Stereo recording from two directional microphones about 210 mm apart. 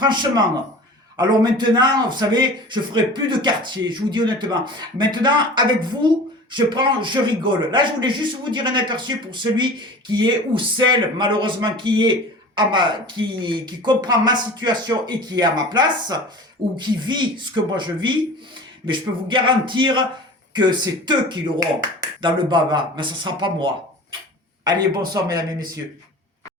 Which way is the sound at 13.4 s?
20° right (ahead or behind).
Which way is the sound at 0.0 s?
20° right (ahead or behind).